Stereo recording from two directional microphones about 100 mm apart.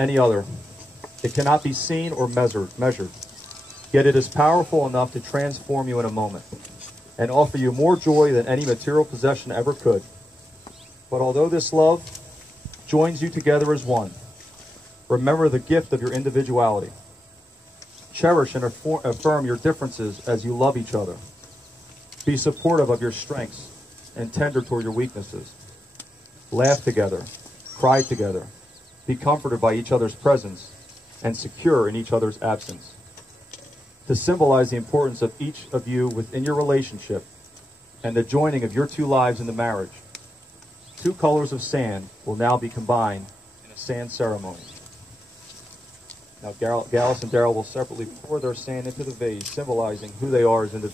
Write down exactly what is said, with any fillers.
any other. It cannot be seen or measured, measured. Yet it is powerful enough to transform you in a moment and offer you more joy than any material possession ever could. But although this love joins you together as one, remember the gift of your individuality. Cherish and affirm your differences as you love each other. Be supportive of your strengths and tender toward your weaknesses. Laugh together, cry together, be comforted by each other's presence, and secure in each other's absence. To symbolize the importance of each of you within your relationship and the joining of your two lives in the marriage, two colors of sand will now be combined in a sand ceremony. Now, Gallus and Daryl will separately pour their sand into the vase, symbolizing who they are as individuals.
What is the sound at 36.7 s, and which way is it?
Speech, 20° right (ahead or behind).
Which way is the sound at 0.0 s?
5° right (ahead or behind).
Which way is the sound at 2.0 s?
5° right (ahead or behind).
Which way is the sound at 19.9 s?
15° right (ahead or behind).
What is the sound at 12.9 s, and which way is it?
Speech, 15° right (ahead or behind).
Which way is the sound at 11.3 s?
15° right (ahead or behind).